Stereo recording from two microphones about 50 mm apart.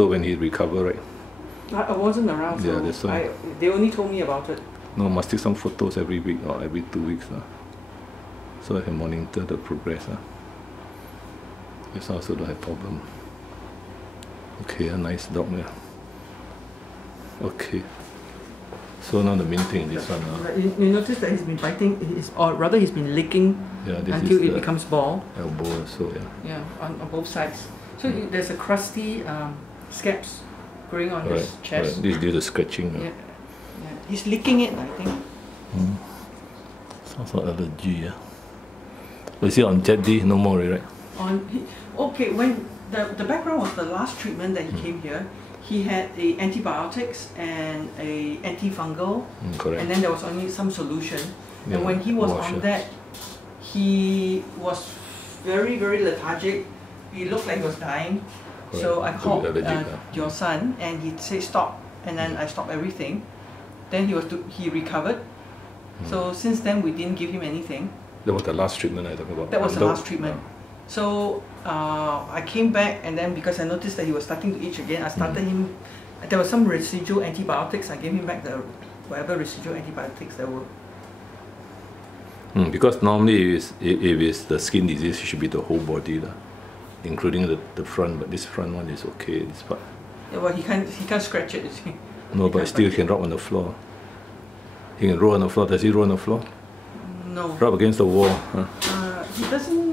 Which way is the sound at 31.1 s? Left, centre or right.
Centre.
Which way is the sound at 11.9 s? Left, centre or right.
Centre.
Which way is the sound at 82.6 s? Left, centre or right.
Centre.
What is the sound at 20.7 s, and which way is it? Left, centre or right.
Speech, left.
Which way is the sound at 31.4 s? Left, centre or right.
Left.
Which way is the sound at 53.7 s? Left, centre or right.
Left.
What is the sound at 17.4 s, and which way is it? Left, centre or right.
Speech, centre.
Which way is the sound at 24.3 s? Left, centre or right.
Left.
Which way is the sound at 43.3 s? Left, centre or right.
Centre.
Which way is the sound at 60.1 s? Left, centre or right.
Centre.